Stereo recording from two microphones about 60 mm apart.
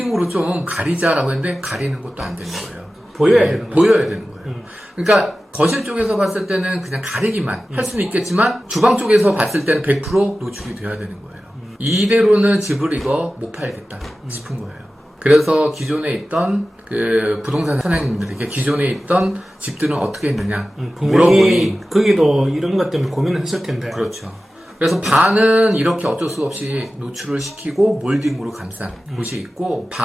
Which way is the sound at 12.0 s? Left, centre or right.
Centre.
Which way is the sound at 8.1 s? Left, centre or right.
Right.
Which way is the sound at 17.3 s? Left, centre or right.
Centre.